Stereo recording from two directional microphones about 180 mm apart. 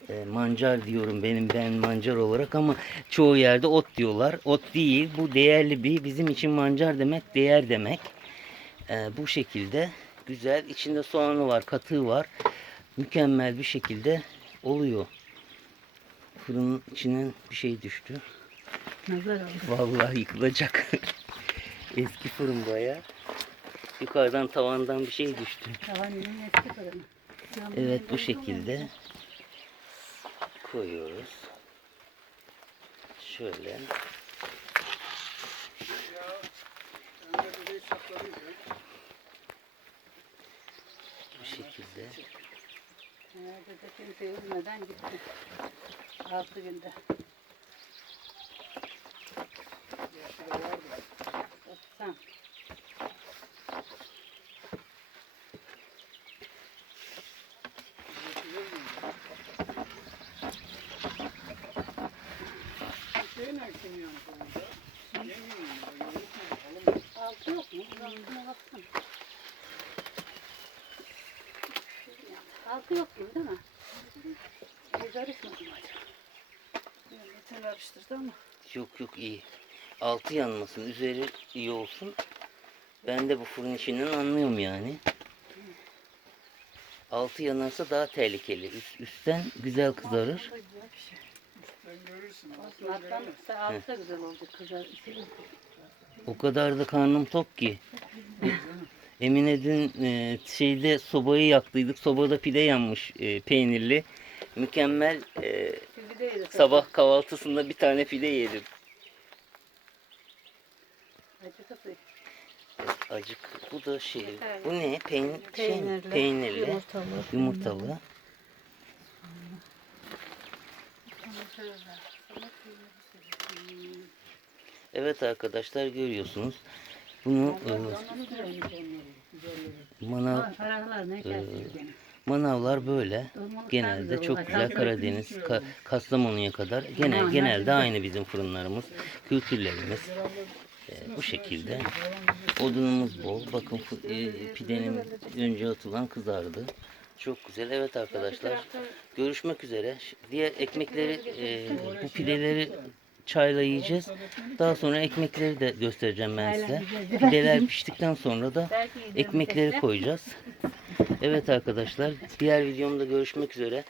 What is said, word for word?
e, mancar diyorum benim ben mancar olarak ama çoğu yerde ot diyorlar. Ot değil, bu değerli bir, bizim için mancar demek değer demek. E, bu şekilde güzel, içinde soğanı var, katığı var, mükemmel bir şekilde oluyor. Fırının içinden bir şey düştü. Vallahi yıkılacak. Eski fırın bayağı. Yukarıdan tavandan bir şey düştü. Eski fırın. Evet, bu şekilde koyuyoruz. Şöyle. Bu şekilde. Nerede de kimse üzmeden gitti. Altı günde. Öpsem. Altı yok mu? Altı yok mu değil mi? Bir karışmadı mı acaba? Yeter karıştırdı ama. Yok yok iyi. Altı yanmasın, üzeri iyi olsun. Ben de bu fırın işinden anlıyorum yani. Altı yanarsa daha tehlikeli. Üst, üstten güzel kızarır. Altı güzel oldu kızar. O kadar da karnım tok ki. Emine dün e, şeyde sobayı yaktıydık. Sobada pide yanmış e, peynirli. Mükemmel. E, sabah kahvaltısında bir tane pide yedim. Acık. Bu da şey. Evet. Bu ne? Peyn peynirli. Şey, peynirli. Yumurtalı. Yumurtalı. Evet arkadaşlar, görüyorsunuz. Bunu e, manav, e, manavlar böyle. Genelde çok güzel Karadeniz, Ka Kastamonu'ya kadar genel genelde aynı bizim fırınlarımız, kültürlerimiz. E, bu şekilde. Odunumuz bol. Bakın e, pidenin önce atılan kızardı. Çok güzel. Evet arkadaşlar. Görüşmek üzere. Diğer ekmekleri, e, bu pideleri çayla yiyeceğiz. Daha sonra ekmekleri de göstereceğim ben size. Pideler piştikten sonra da ekmekleri koyacağız. Evet arkadaşlar. Diğer videomda görüşmek üzere.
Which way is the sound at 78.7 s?
Centre (ahead or behind).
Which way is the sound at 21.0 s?
10° right (ahead or behind).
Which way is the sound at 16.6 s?
Centre (ahead or behind).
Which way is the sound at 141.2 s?
Centre (ahead or behind).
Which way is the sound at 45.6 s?
Centre (ahead or behind).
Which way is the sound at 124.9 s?
Centre (ahead or behind).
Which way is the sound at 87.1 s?
Centre (ahead or behind).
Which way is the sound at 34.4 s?
5° left (ahead or behind).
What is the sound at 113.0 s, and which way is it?
Speech, 5° left (ahead or behind).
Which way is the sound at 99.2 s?
5° left (ahead or behind).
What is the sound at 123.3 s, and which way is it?
Speech, 20° right (ahead or behind).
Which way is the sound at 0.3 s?
10° right (ahead or behind).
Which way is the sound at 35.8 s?
40° right (ahead or behind).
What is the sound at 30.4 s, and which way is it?
Chicken, centre (ahead or behind).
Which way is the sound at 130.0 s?
5° left (ahead or behind).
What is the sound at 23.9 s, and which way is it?
Speech, 5° right (ahead or behind).